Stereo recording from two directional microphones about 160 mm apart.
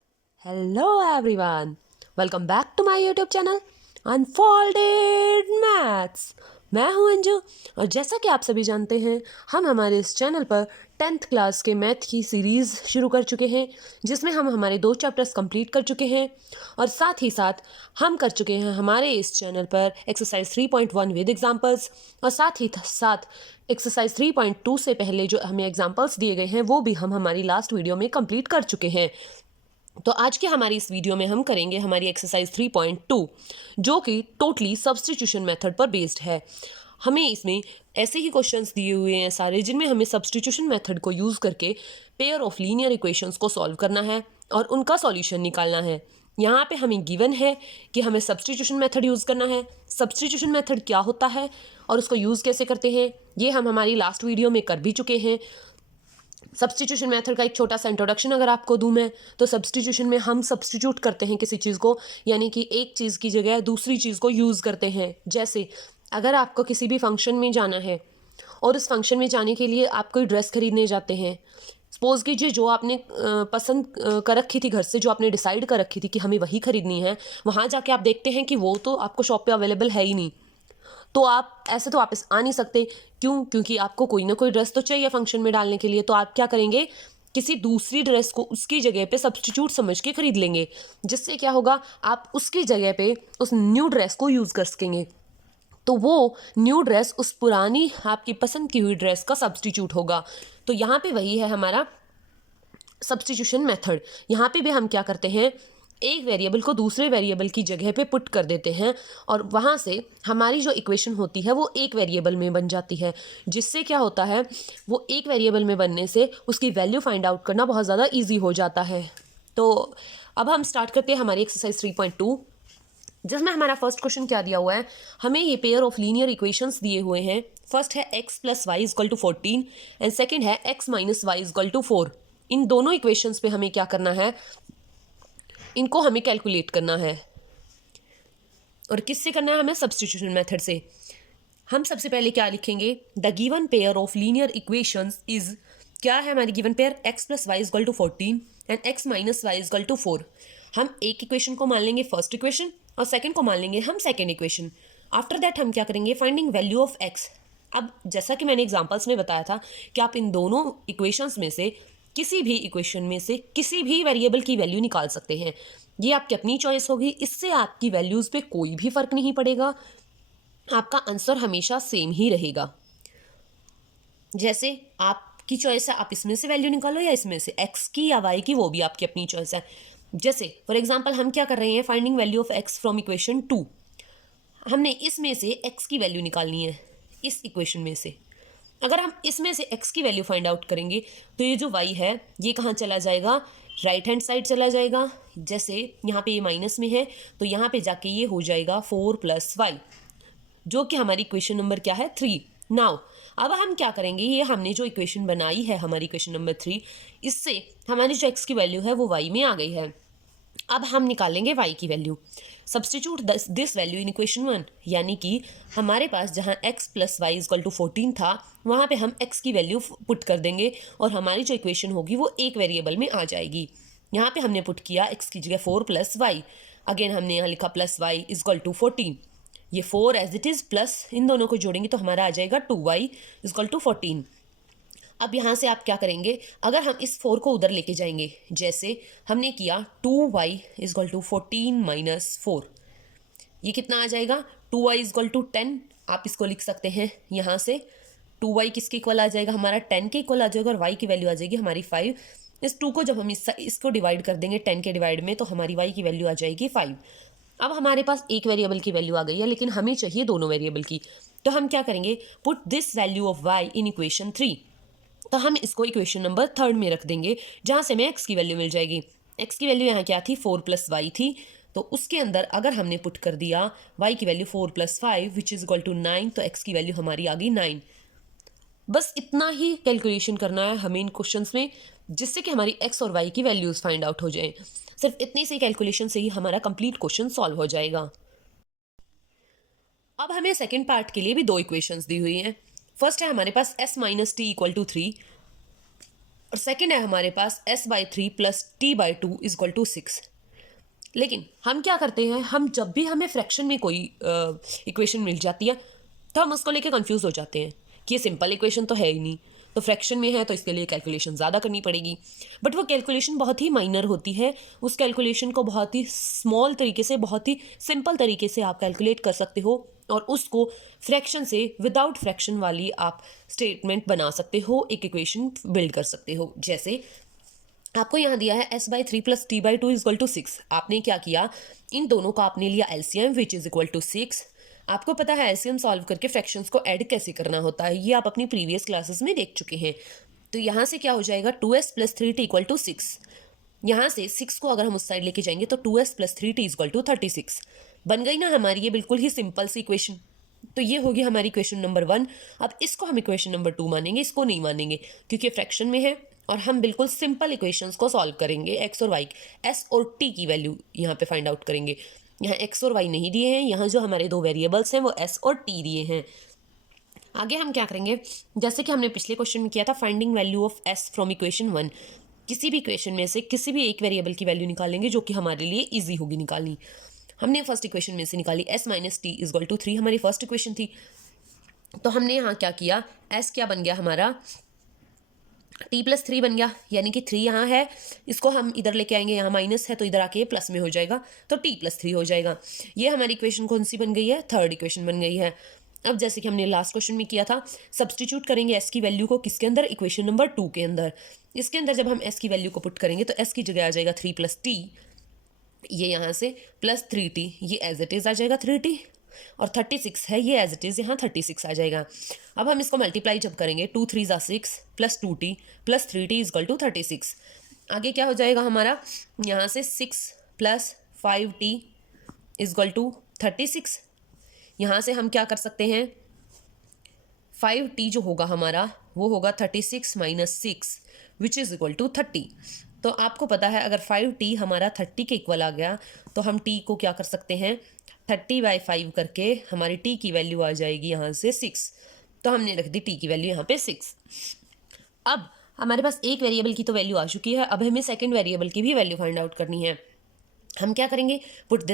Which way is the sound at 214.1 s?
50° right (ahead or behind).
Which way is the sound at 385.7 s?
75° right (ahead or behind).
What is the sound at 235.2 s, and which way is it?
A woman's voice, 50° right (ahead or behind).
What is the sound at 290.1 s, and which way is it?
A woman's voice, 50° right (ahead or behind).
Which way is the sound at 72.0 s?
25° right (ahead or behind).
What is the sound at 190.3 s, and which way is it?
A woman's voice, 40° right (ahead or behind).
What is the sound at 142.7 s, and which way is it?
A woman's voice, 65° right (ahead or behind).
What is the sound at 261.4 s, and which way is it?
A woman's voice, 45° right (ahead or behind).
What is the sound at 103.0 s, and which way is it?
Speech, 25° right (ahead or behind).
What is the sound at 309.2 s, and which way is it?
Speech, 40° right (ahead or behind).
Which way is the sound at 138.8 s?
60° right (ahead or behind).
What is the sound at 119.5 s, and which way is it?
Speech, 35° right (ahead or behind).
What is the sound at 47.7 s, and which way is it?
Speech, 35° right (ahead or behind).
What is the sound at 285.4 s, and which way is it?
A woman's voice, 45° right (ahead or behind).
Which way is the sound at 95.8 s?
25° right (ahead or behind).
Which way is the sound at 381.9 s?
80° right.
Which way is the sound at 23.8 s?
25° right (ahead or behind).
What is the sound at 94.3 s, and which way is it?
Speech, 15° right (ahead or behind).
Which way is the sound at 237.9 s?
50° right (ahead or behind).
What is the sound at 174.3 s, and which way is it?
A woman's voice, 55° right (ahead or behind).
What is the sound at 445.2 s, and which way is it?
A woman's voice, 30° right (ahead or behind).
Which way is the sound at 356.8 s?
55° right (ahead or behind).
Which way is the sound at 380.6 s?
55° right (ahead or behind).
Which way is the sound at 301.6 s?
35° right (ahead or behind).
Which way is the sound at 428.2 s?
65° right (ahead or behind).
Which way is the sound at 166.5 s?
40° right (ahead or behind).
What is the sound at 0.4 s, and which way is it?
A woman's voice, 30° right (ahead or behind).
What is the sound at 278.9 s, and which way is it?
A woman's voice, 40° right (ahead or behind).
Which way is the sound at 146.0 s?
60° right (ahead or behind).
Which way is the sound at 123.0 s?
10° right (ahead or behind).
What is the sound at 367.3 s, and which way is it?
Speech, 40° right (ahead or behind).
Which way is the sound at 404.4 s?
55° right (ahead or behind).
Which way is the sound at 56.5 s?
25° right (ahead or behind).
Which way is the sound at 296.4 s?
50° right (ahead or behind).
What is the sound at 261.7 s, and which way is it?
Speech, 45° right (ahead or behind).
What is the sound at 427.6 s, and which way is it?
A woman's voice, 65° right (ahead or behind).